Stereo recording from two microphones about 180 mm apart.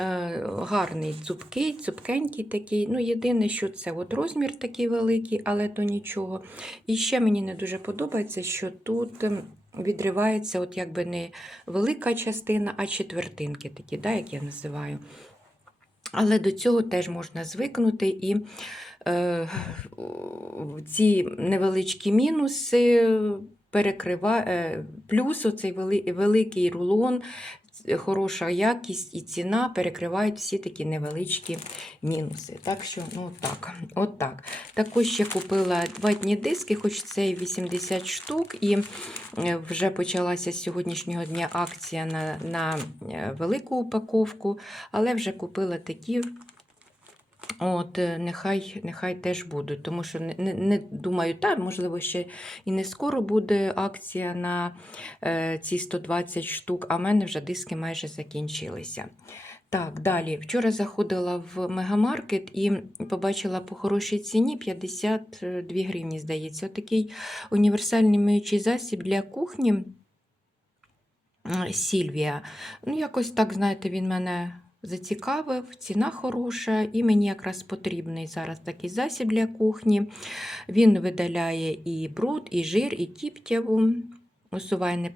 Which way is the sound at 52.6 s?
Centre (ahead or behind).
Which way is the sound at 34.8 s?
Centre (ahead or behind).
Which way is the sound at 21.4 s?
5° left (ahead or behind).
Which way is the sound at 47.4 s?
Centre (ahead or behind).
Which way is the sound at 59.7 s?
15° left (ahead or behind).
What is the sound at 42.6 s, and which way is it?
Speech, centre (ahead or behind).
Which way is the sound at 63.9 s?
Centre (ahead or behind).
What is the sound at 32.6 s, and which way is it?
Speech, 20° left (ahead or behind).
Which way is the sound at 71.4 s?
Centre (ahead or behind).